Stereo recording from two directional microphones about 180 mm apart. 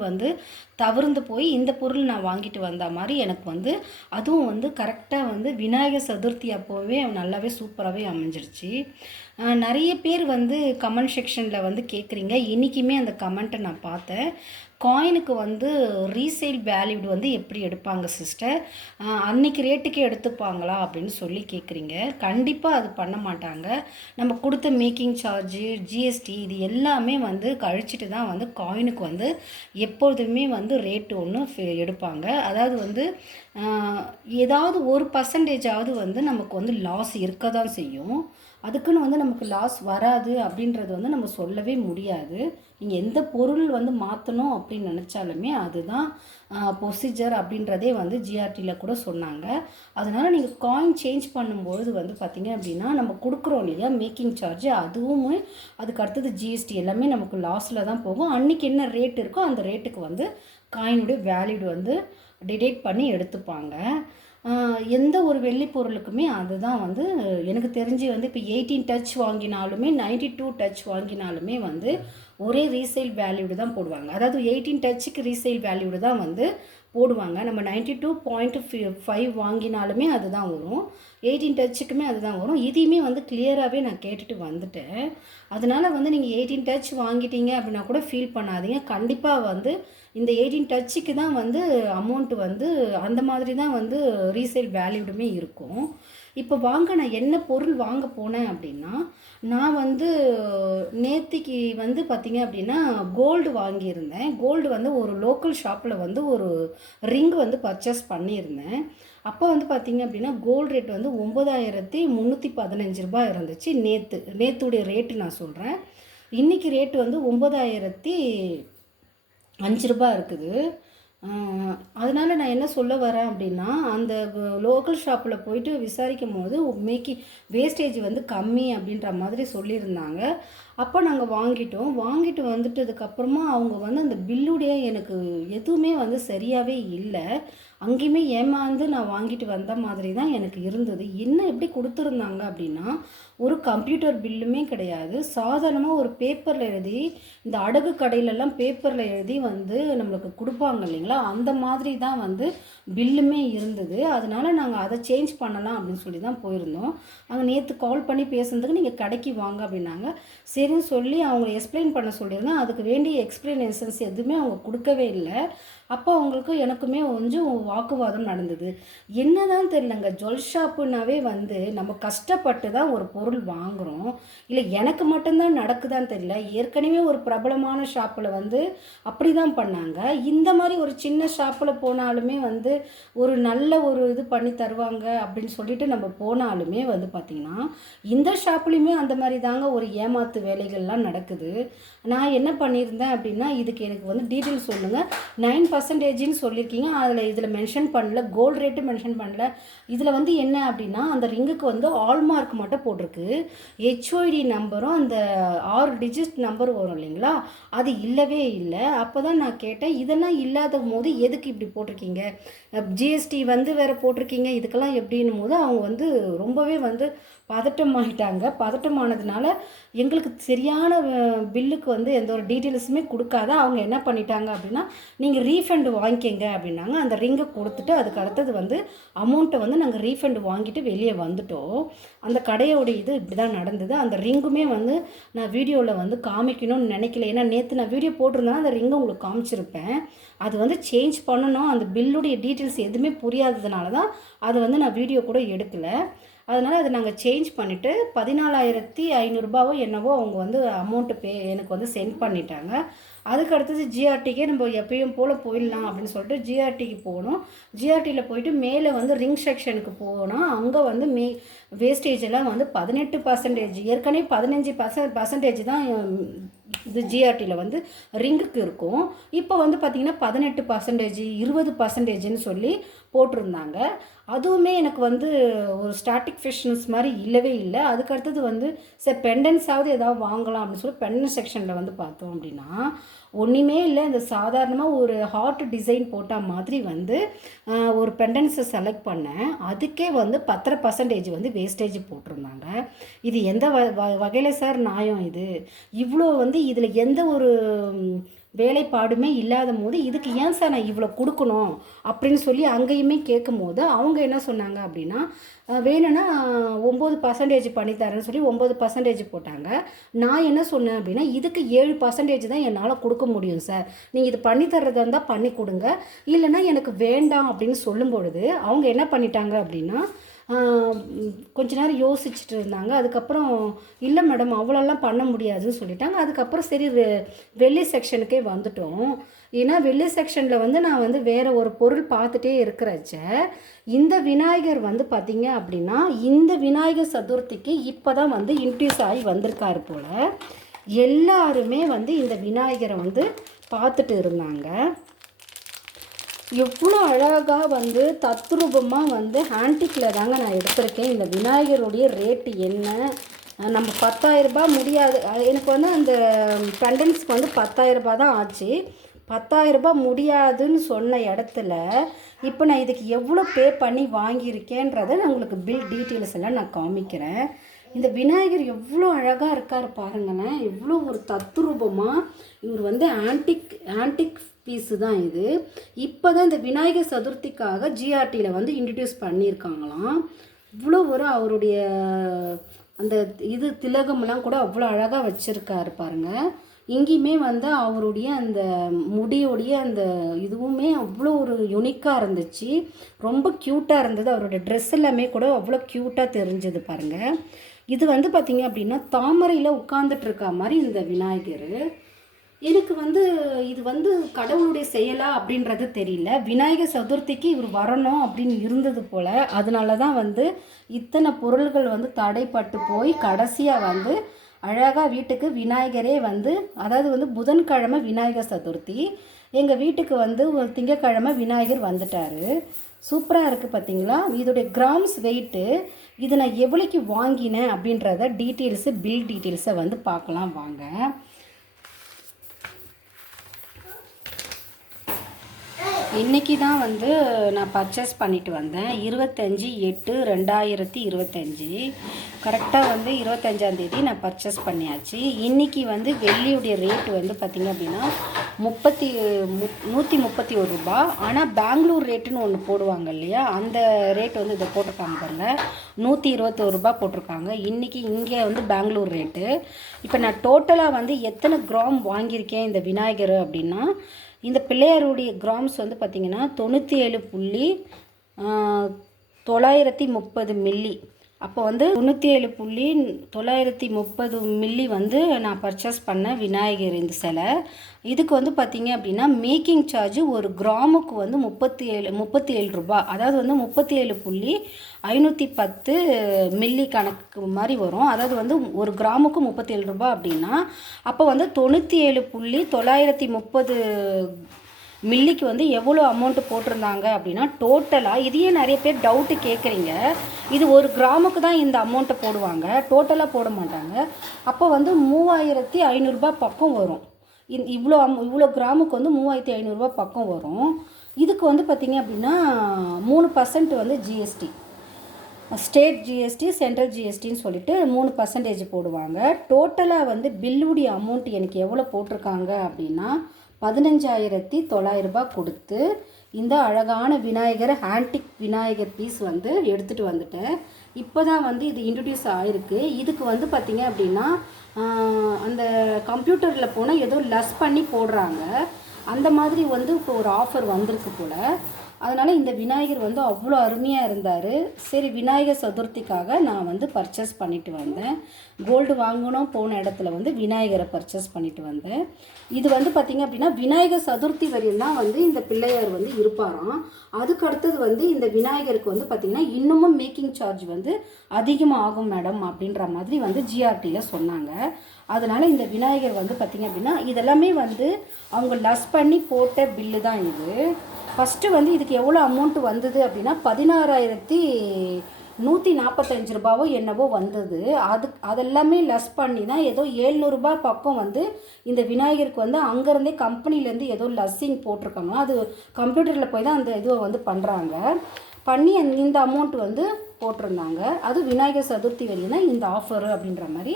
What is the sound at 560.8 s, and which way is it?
A woman's voice, 35° right (ahead or behind).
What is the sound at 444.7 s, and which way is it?
A woman's voice, 30° right (ahead or behind).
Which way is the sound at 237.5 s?
35° right (ahead or behind).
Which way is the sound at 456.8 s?
30° right (ahead or behind).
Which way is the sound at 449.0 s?
25° right (ahead or behind).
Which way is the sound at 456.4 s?
10° right (ahead or behind).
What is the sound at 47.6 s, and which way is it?
A woman's voice, 40° right (ahead or behind).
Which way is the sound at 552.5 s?
30° right (ahead or behind).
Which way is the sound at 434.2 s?
60° right (ahead or behind).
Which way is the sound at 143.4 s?
35° right (ahead or behind).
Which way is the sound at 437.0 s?
35° right (ahead or behind).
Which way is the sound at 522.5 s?
25° right (ahead or behind).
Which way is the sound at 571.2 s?
35° right (ahead or behind).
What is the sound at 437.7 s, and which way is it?
A woman's voice, 10° right (ahead or behind).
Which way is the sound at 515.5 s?
35° right (ahead or behind).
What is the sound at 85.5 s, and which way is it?
A woman's voice, 40° right (ahead or behind).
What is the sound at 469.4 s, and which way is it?
A woman's voice, 30° right (ahead or behind).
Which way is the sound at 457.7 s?
30° right (ahead or behind).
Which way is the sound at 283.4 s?
30° right (ahead or behind).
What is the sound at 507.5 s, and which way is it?
A woman's voice, 35° right (ahead or behind).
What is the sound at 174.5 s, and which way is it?
A woman's voice, 35° right (ahead or behind).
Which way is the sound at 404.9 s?
35° right (ahead or behind).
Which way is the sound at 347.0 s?
35° right (ahead or behind).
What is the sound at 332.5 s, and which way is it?
A woman's voice, 55° right (ahead or behind).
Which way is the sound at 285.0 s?
30° right (ahead or behind).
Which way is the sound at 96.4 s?
40° right (ahead or behind).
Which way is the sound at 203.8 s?
35° right (ahead or behind).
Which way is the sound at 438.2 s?
30° right (ahead or behind).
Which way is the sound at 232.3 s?
40° right (ahead or behind).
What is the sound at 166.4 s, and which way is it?
A woman's voice, 35° right (ahead or behind).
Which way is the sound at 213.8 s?
45° right (ahead or behind).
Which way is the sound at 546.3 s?
30° right (ahead or behind).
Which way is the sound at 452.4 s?
20° right (ahead or behind).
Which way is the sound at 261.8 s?
35° right (ahead or behind).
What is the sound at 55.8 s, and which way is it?
A woman's voice, 35° right (ahead or behind).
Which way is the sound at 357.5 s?
40° right (ahead or behind).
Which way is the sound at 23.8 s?
40° right (ahead or behind).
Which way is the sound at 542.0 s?
30° right (ahead or behind).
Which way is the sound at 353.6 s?
35° right (ahead or behind).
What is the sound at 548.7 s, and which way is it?
A woman's voice, 35° right (ahead or behind).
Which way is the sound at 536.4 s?
25° right (ahead or behind).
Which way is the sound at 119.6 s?
35° right (ahead or behind).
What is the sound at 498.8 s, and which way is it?
A woman's voice, 30° right (ahead or behind).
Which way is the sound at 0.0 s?
45° right (ahead or behind).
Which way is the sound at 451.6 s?
30° right (ahead or behind).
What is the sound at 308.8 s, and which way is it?
A woman's voice, 45° right (ahead or behind).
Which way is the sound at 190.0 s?
30° right (ahead or behind).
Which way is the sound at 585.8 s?
30° right (ahead or behind).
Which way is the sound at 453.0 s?
35° right (ahead or behind).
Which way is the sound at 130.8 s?
40° right (ahead or behind).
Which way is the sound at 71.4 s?
35° right (ahead or behind).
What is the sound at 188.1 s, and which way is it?
A woman's voice, 30° right (ahead or behind).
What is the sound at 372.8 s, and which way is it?
A woman's voice, 25° right (ahead or behind).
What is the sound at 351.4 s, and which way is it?
A woman's voice, 30° right (ahead or behind).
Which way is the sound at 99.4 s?
40° right (ahead or behind).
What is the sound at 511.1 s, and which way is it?
A woman's voice, 30° right (ahead or behind).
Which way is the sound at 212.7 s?
45° right (ahead or behind).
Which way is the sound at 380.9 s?
25° right (ahead or behind).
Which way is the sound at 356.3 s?
40° right (ahead or behind).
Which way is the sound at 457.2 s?
15° right (ahead or behind).